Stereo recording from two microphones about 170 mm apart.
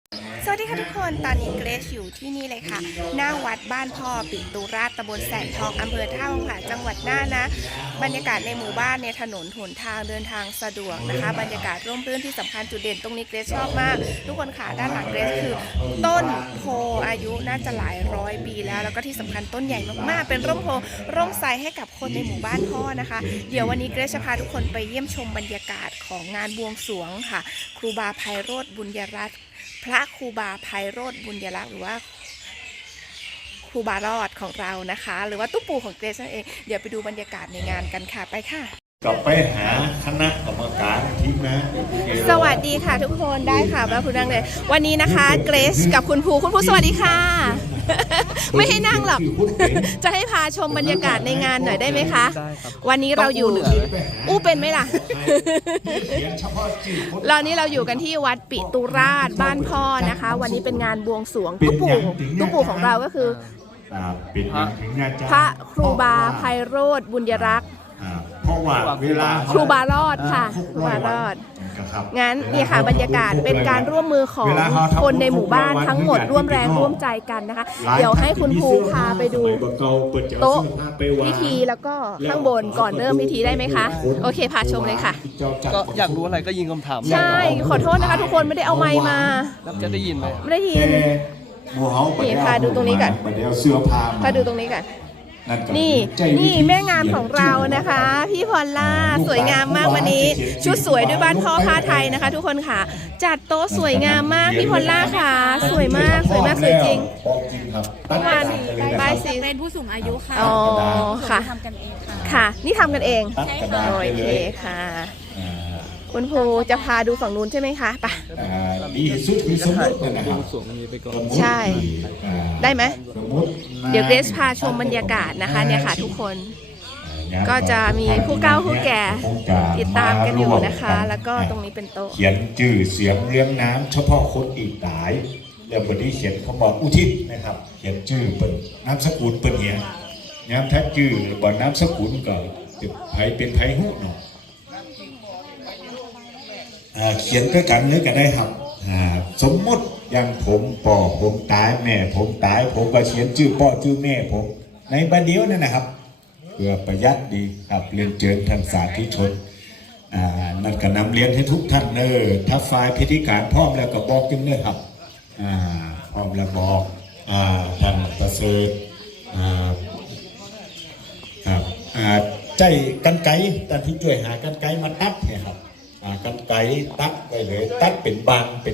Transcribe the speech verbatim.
สวัสดีค่ะทุกคนตอนนี้เกรซอยู่ที่นี่เลยค่ะหน้าวัดบ้านพ่อปิตุราชตำบลแสงทองอำเภอท่าวังผาจังหวัดน่านนะบรรยากาศในหมู่บ้านในถนนหนทางเดินทางสะดวกนะคะบรรยากาศร่มรื่นที่สำคัญจุดเด่นตรงนี้เกรซชอบมากทุกคนค่ะด้านหลังเกรซคือต้นโพอายุน่าจะหลายร้อยปีแล้วแล้วก็ที่สำคัญต้นใหญ่มากๆเป็นร่มโพร่มไทรให้กับคนในหมู่บ้านพ่อนะคะเดี๋ยววันนี้เกรซจะพาทุกคนไปเยี่ยมชมบรรยากาศของงานบวงสรวงค่ะครูบาไพโรจน์บุญยรัตน์พระครูบาไพโรจน์บุญยรัตน์หรือว่าครูบารอดของเรานะคะหรือว่าตุ๊ปู่ของเกรซนั่นเองเดี๋ยวไปดูบรรยากาศในงานกันค่ะไปค่ะต่อไปหาคณะกรรมการทีมนะสวัสดีค่ะทุกคนได้ค่ะมาคุณนั่งเลยวันนี้นะคะเกรซกับคุณภูคุณภูสวัสดีค่ะไม่ให้นั่งหรอกจะให้พาชมบรรยากาศในงานหน่อยได้ไหมคะวันนี้เราอยู่อู้เป็นไหมล่ะเรานี้เราอยู่กันที่วัดปิตุราชบ้านพ่อนะคะวันนี้เป็นงานบวงสรวงตุ๊ปู่ตุ๊ปู่ของเราก็คือพระครูบาไพโรจน์บุญยรัตน์เพราะว่าเวลาครูบารอดค่ะครูบารอดงั้นนี่ค่ะบรรยากาศเป็นการร่วมมือของคนในหมู่บ้านทั้งหมดร่วมแรงร่วมใจกันนะคะเดี๋ยวให้คุณครูพาไปดูโต๊ะพิธีแล้วก็ข้างบนก่อนเริ่มพิธีได้ไหมคะโอเคพาชมเลยค่ะก็อยากรู้อะไรก็ยิงคำถามใช่ขอโทษนะคะทุกคนไม่ได้เอาไมค์มาแล้วจะได้ยินไหมไม่ได้ยินนี่ค่ะดูตรงนี้กันพาดูตรงนี้กันนี่นี่แม่งานของเรานะคะพี่พอลล่าสวยงามมากวันนี้ชุดสวยด้วยบ้านพ่อผ้าไทยนะคะทุกคนค่ะจัดโต๊ะสวยงามมากพี่พอลล่าค่ะสวยมากสวยมากสวยจริงประมาณใบสีเป็นผู้สูงอายุค่ะอ๋อค่ะทำกันเองค่ะนี่ทำกันเองโอเคค่ะคุณครูจะพาดูฝั่งนู้นใช่ไหมคะไปดีสุดคือสมมตินะครับใช่ได้ไหมเดี๋ยวเกรซพาชมบรรยากาศนะคะเนี่ยค่ะทุกคนก็จะมีผู้เฒ่าผู้แก่ติดตามกันอยู่นะคะแล้วก็ตรงนี้เป็นโต๊ะเขียนชื่อเสียงเลี้ยงน้ำเฉพาะคนอีกหลายแล้ววันนี้เขียนเขาบอกอุทิศนะครับเขียนชื่อเป็นน้ำสกุลเป็นเนี้ยน้ำแท้ชื่อบ่น้ำสกุลก็ไผเป็นไผหูเนาะเขียนด้วยกันเลยก็ได้ครับสมมติอย่างผมป่อผมตายแม่ผมตายผมก็เขียนชื่อป่อชื่อแม่ผมในบัดเดียวนั่นนะครับเพื่อประหยัดดีครับเรียนเชิญท่านสาธุชนนั่นก็นำเรียนให้ทุกท่านเนอถ้าฝ่ายพิธีการพร้อมแล้วก็บอกกันเลยครับพร้อมแล้วบอกท่านประเสริฐครับใจกันไกท่านที่ช่วยหากันไกมาตัดเนี่ยครับกันไกตัดไปเลยตัดเป็นบางเป็น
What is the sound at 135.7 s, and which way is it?
A man's voice, 70° left (ahead or behind).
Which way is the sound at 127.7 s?
Centre (ahead or behind).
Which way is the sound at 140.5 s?
65° left (ahead or behind).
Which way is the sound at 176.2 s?
35° left (ahead or behind).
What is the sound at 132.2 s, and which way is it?
Speech, 75° left (ahead or behind).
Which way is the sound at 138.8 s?
50° left (ahead or behind).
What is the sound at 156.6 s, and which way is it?
A man's voice, 85° left.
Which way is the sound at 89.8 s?
Centre (ahead or behind).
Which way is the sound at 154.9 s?
90° left.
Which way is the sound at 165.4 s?
65° left (ahead or behind).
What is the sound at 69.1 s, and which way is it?
Speech, 10° right (ahead or behind).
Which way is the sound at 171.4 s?
90° left.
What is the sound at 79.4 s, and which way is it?
Speech, 40° right (ahead or behind).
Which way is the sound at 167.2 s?
45° left (ahead or behind).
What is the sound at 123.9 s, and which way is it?
A man's voice, 5° left (ahead or behind).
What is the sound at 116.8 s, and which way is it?
A man's voice, centre (ahead or behind).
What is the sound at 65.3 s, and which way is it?
A woman's voice, 15° left (ahead or behind).